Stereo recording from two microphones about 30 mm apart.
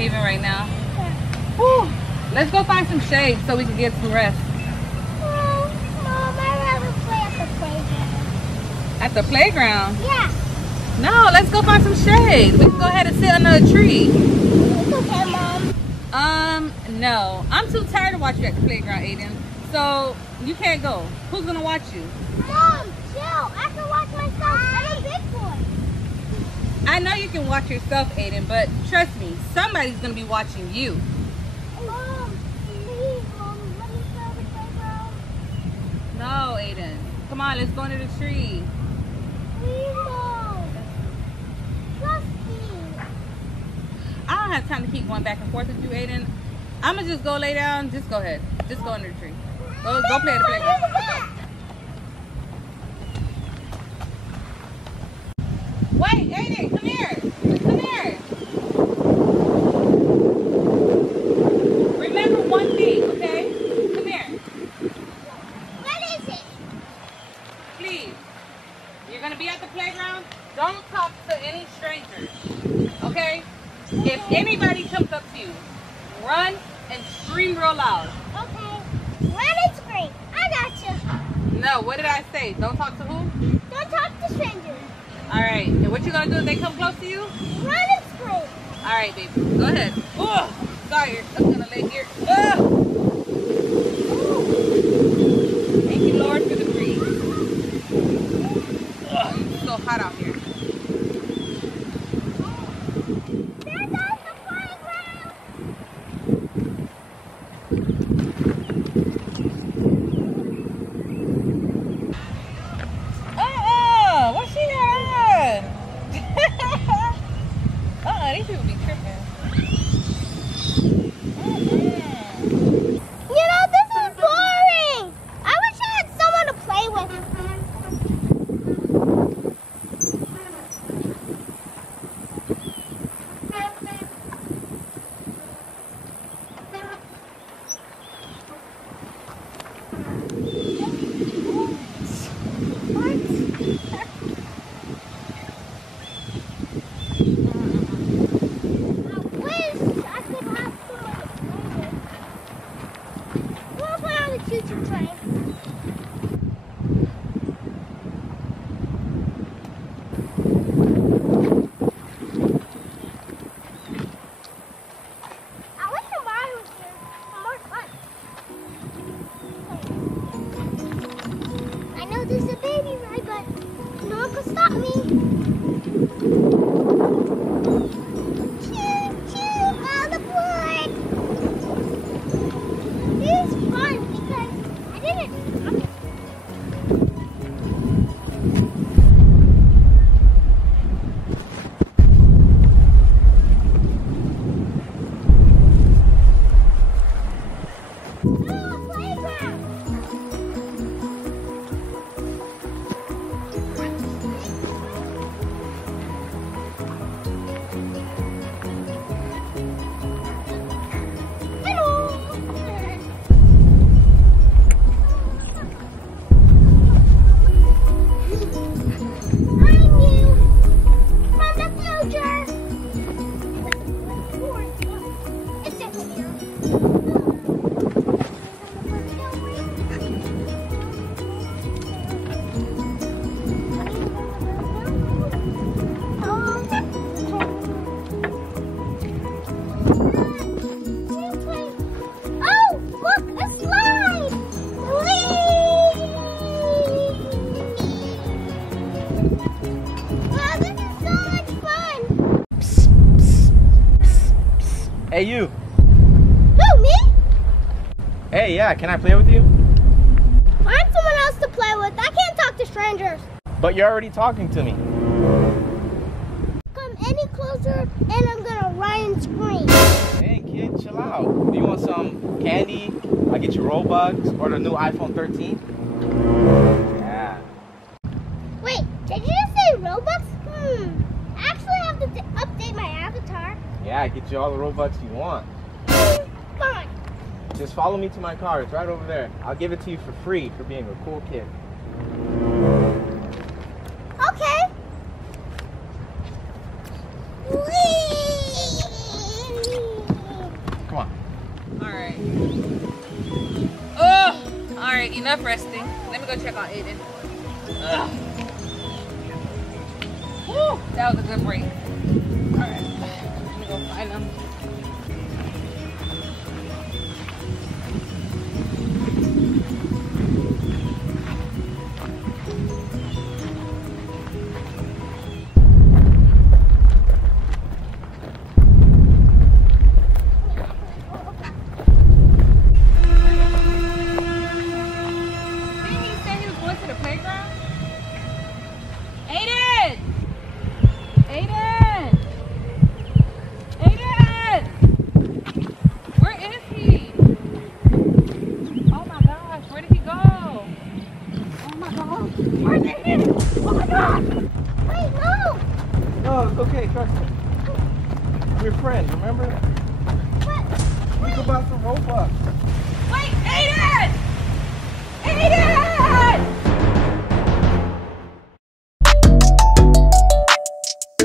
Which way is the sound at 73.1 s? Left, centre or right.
Centre.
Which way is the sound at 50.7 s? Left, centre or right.
Centre.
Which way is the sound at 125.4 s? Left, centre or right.
Centre.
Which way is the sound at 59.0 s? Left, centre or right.
Centre.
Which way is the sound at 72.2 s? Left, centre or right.
Right.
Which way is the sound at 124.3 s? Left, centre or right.
Centre.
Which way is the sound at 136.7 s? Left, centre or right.
Centre.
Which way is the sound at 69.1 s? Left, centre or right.
Centre.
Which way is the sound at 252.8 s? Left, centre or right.
Centre.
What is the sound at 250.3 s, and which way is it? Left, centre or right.
Music, centre.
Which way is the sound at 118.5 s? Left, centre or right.
Centre.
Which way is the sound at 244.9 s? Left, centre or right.
Right.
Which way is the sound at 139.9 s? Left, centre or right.
Centre.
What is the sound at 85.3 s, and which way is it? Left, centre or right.
Speech, centre.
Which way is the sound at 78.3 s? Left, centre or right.
Centre.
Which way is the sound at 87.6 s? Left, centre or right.
Centre.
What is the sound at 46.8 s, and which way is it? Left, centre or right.
Speech, centre.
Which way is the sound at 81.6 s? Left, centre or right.
Centre.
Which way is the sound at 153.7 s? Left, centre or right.
Centre.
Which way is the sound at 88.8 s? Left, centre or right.
Centre.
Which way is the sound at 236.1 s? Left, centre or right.
Centre.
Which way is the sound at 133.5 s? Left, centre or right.
Centre.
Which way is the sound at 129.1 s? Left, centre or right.
Centre.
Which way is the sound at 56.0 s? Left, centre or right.
Centre.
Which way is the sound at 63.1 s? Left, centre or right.
Centre.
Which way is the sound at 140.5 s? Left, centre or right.
Right.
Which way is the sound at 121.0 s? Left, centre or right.
Centre.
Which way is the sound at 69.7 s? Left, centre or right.
Centre.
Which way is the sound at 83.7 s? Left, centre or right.
Centre.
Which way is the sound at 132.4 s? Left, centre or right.
Centre.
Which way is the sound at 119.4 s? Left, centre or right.
Right.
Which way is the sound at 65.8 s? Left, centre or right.
Left.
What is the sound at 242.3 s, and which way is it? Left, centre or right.
Music, right.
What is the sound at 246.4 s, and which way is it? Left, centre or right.
Music, right.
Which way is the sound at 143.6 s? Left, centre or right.
Right.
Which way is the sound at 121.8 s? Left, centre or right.
Centre.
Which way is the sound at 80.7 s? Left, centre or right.
Centre.